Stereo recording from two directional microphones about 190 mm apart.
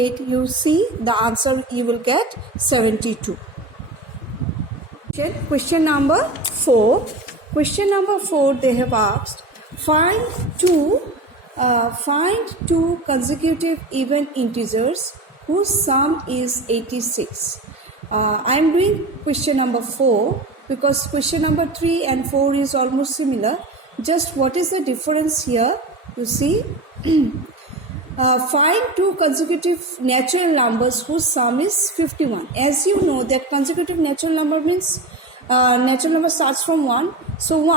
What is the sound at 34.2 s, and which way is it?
A woman's voice, 25° right (ahead or behind).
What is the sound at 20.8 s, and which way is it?
Music, 35° right (ahead or behind).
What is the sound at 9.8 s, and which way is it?
A woman's voice, 35° right (ahead or behind).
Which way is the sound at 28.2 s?
35° right (ahead or behind).